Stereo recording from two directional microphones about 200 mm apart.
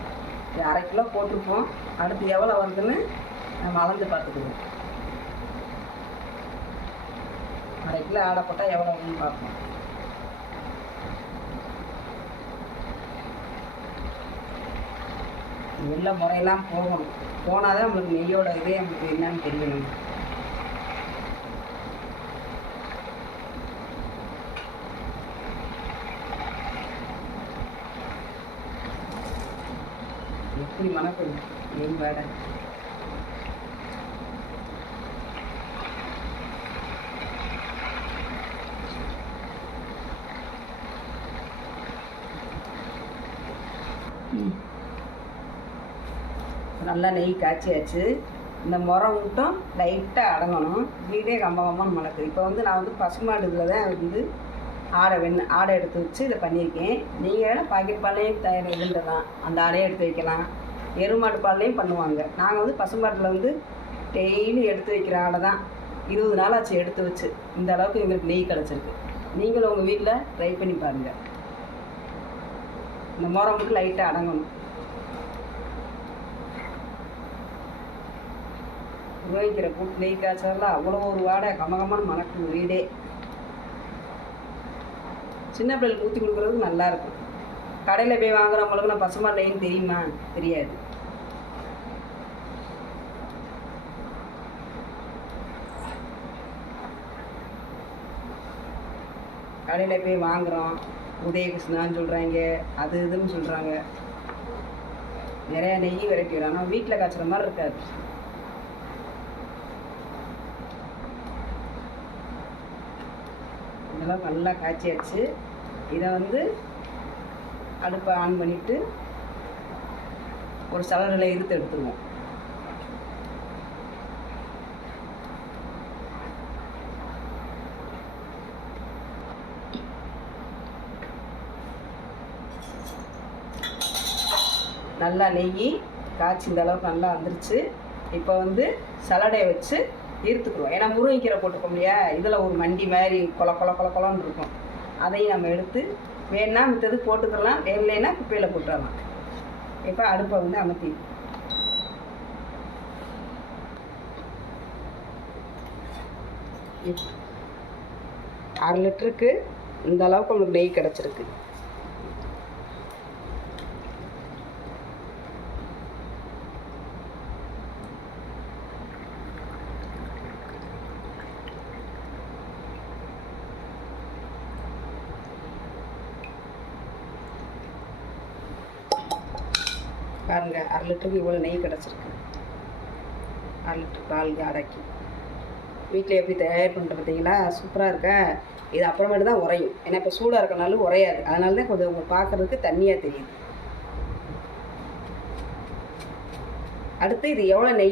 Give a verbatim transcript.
அரை கிலோ போட்டிருப்போம். அடுத்து எவ்வளோ வருதுன்னு நம்ம அளந்து பார்த்துக்குவோம். அரை கிலோ ஆடை போட்டால் எவ்வளோ வருதுன்னு பார்ப்போம். உள்ள முறையெல்லாம் போகணும். போனால் தான் நம்மளுக்கு நெய்யோட இதே நம்மளுக்கு என்னன்னு தெரியணும். எப்படி மணக்குது நெய் வாடை. நல்லா நெய் காய்ச்சியாச்சு. இந்த முறை மட்டும் லைட்டாக அடங்கணும். வீடே கம்ப கம்பன்னு மணக்குது. இப்போ வந்து நான் வந்து பசுமாடு இதில் தான் வந்து ஆடை வெண்ணெய் ஆடை எடுத்து வச்சு இதை பண்ணியிருக்கேன். நீங்கள் பாக்கெட் பால்லையும் தயார் இதுன்றதான் அந்த ஆடையை எடுத்து வைக்கலாம். எருமாடு பால்லையும் பண்ணுவாங்க. நாங்கள் வந்து பசுமாட்டில் வந்து டெய்லி எடுத்து வைக்கிற ஆடை தான். இருபது நாள் ஆச்சு எடுத்து வச்சு. இந்த அளவுக்கு எங்களுக்கு நெய் கிடச்சிருக்கு. நீங்களும் உங்கள் வீட்டில் ட்ரை பண்ணி பாருங்கள். இந்த முறை மட்டும் லைட்டாக அடங்கணும். உபயோகிக்கிற கூட்டு நெய் காய்ச்சலாம் அவ்வளோ ஒரு வாடை கமகமான மணக்கும் வீடே. சின்ன பிள்ளைகளுக்கு ஊற்றி கொடுக்குறதுக்கு நல்லாயிருக்கும். கடையில் போய் வாங்குறவங்களுக்கு நான் பசுமாடு நெய்ன்னு தெரியுமா? தெரியாது. கடையில் போய் வாங்குகிறோம். உதயகிருஷ்ணான்னு சொல்கிறாங்க, அது இதுன்னு சொல்கிறாங்க. நிறையா நெய் வெரைட்டி வரும். ஆனால் வீட்டில் காய்ச்சுற மாதிரி இருக்காது. இதெல்லாம் நல்லா காய்ச்சியாச்சு. இதை வந்து அடுப்பை ஆன் பண்ணிவிட்டு ஒரு சலடையில் இருத்து எடுத்துருவோம். நல்லா நெய் காய்ச்சி இந்த அளவுக்கு நல்லா வந்துருச்சு. இப்போ வந்து சலடையை வச்சு இருத்துக்குருவோம். ஏன்னா முருங்கைக்கீரை போட்டுக்கோம் இல்லையா, இதில் ஒரு மண்டி மாதிரி கொல கொல கொல கொலன்னு இருக்கும். அதையும் நம்ம எடுத்து வேணா மித்தது போட்டுக்கலாம், இல்லைன்னா குப்பையில் போட்டுடலாம். இப்போ அடுப்பை வந்து அமர்த்தி அரை லிட்டருக்கு இந்த அளவுக்கு உங்களுக்கு நெய் கிடச்சிருக்கு. பாருங்கள், அரை லிட்டருக்கு இவ்வளோ நெய் கிடச்சிருக்கு. அரை லிட்டர் பால் அடக்கி வீட்டில் எப்படி தயார் பண்ணுற பார்த்தீங்களா? சூப்பராக இருக்கா? இது அப்புறமேட்டு தான் உரையும். ஏன்னா இப்போ சூடாக இருக்கனாலும் உரையாது. அதனால தான் கொஞ்சம் உங்கள் பார்க்குறதுக்கு தண்ணியாக தெரியுது. அடுத்து இது எவ்வளோ நெய்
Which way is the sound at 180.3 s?
40° left (ahead or behind).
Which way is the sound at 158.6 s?
45° left (ahead or behind).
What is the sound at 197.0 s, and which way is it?
Speech, 40° left (ahead or behind).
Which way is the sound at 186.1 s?
40° left (ahead or behind).